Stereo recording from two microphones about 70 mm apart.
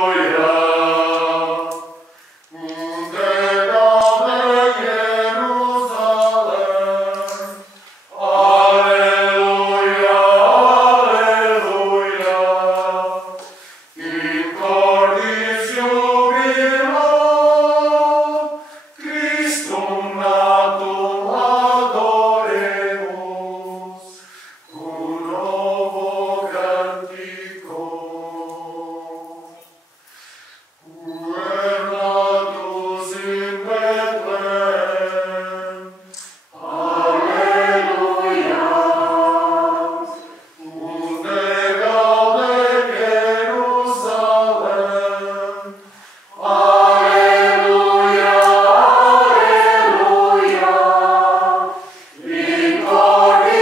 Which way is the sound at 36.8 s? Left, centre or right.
Centre.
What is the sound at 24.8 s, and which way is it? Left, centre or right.
Mantra, centre.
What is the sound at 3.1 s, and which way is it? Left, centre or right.
Chant, centre.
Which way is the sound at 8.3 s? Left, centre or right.
Centre.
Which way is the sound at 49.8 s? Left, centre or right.
Centre.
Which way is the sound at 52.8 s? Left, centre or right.
Centre.